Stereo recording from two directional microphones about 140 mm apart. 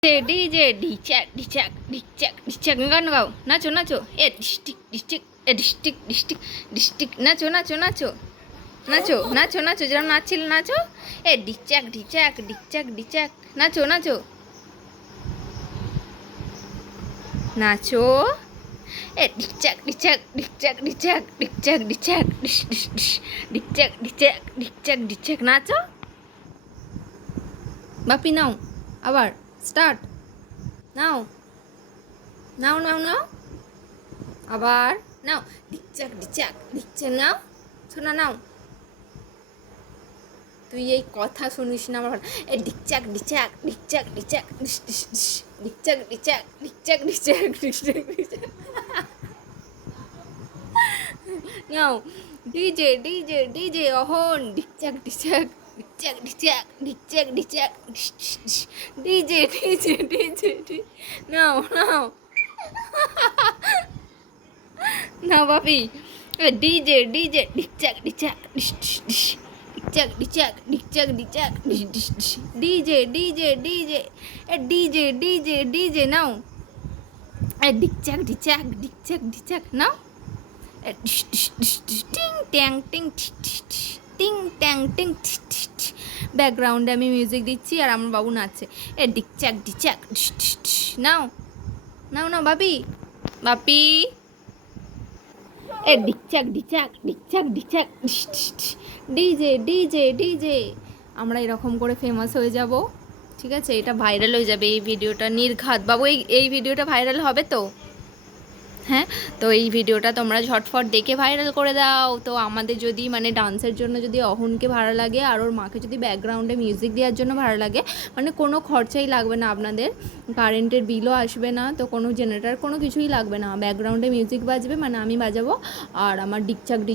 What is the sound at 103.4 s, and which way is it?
A woman's voice, 55° right (ahead or behind).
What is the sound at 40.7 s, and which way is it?
Speech, 35° right (ahead or behind).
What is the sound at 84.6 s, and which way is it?
Speech, 90° right.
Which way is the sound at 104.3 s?
45° right (ahead or behind).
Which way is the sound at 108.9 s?
35° right (ahead or behind).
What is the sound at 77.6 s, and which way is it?
A woman's voice, 90° right.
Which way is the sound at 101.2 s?
40° right (ahead or behind).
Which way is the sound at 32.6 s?
50° right (ahead or behind).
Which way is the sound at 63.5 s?
90° right.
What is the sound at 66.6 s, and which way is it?
A woman's voice, 60° right (ahead or behind).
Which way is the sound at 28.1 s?
50° right (ahead or behind).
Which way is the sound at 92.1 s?
55° right (ahead or behind).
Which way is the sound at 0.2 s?
45° right (ahead or behind).